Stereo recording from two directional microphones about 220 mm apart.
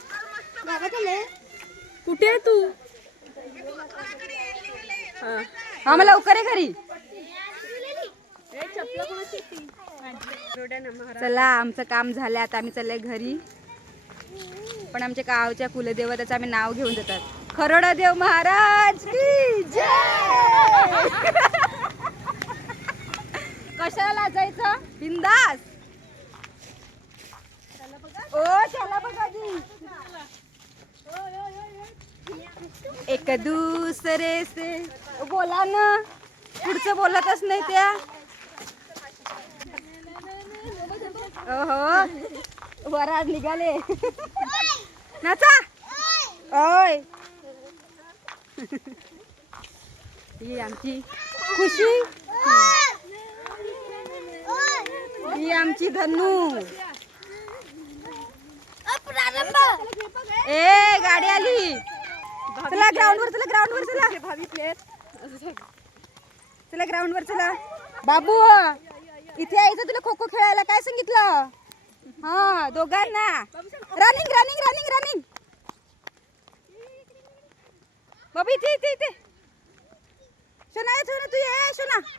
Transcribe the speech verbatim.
कुठे आहे तू? हा मला लवकर आहे घरी. चला आमचं काम झालं आता आम्ही चाललंय घरी. पण आमच्या गावच्या कुलदेवताचं आम्ही नाव घेऊन जातात. खरोडा देव महाराज की जय. कशाला लाजायचं? बिंदास. ओ चला बघा जी. एक दुसरे से बोला ना. पुढचं बोलतच नाही त्या. ओहो वराड निघाले. नाचा. ओय ही आमची खुशी. ही आमची धनू. ए गाडी आली. चला ग्राउंड वर चला. ग्राउंड वर चला. भावी प्लेयर चला ग्राउंड वर चला. बाबू इथे यायचं तुला खो खो खेळायला काय सांगितलं? हा दोघांना रनिंग रनिंग रनिंग रनिंग. बाबू इथे इथे इथे. शोना ये शोना तू ये शोना.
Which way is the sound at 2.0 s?
50° left (ahead or behind).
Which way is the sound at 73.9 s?
15° left (ahead or behind).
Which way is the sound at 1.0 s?
15° right (ahead or behind).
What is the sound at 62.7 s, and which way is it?
Speech, 10° right (ahead or behind).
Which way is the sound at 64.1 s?
10° left (ahead or behind).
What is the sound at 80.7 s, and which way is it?
Speech, 15° left (ahead or behind).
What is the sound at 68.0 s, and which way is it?
Speech, 15° left (ahead or behind).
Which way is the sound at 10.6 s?
50° left (ahead or behind).